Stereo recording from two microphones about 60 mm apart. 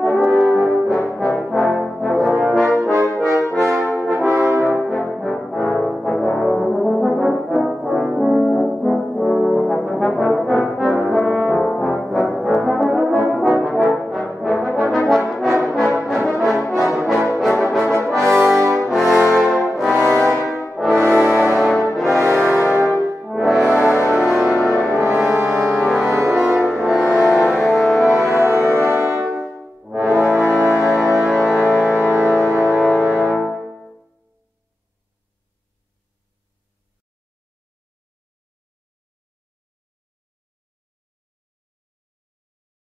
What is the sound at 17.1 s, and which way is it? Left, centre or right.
Brass instrument, centre.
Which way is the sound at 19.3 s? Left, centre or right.
Centre.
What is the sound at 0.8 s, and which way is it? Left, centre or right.
Brass instrument, centre.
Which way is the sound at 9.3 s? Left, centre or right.
Centre.